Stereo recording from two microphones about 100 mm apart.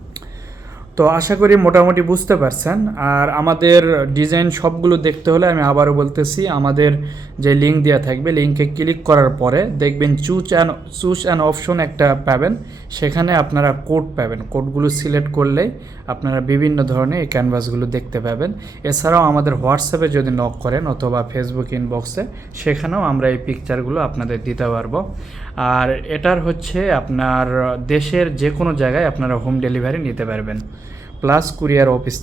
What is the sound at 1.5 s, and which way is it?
A man's voice, 15° right (ahead or behind).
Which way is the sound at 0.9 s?
35° right (ahead or behind).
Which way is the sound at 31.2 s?
30° right (ahead or behind).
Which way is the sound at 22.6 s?
5° right (ahead or behind).